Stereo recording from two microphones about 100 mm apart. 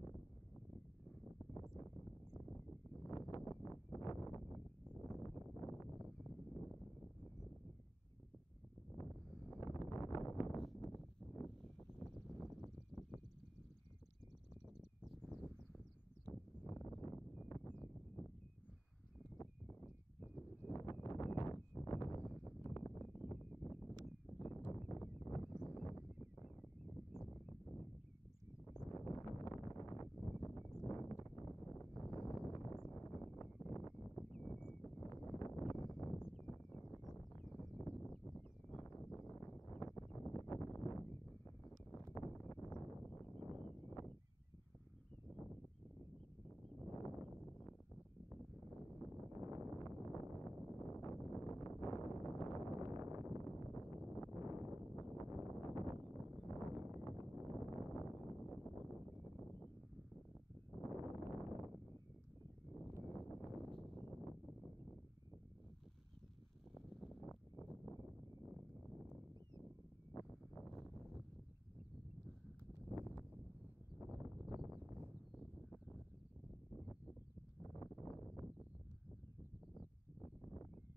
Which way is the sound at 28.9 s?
35° left (ahead or behind).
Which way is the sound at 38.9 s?
35° left (ahead or behind).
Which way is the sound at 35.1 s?
40° left (ahead or behind).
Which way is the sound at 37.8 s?
50° left (ahead or behind).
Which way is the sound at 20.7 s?
40° left (ahead or behind).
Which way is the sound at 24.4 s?
25° left (ahead or behind).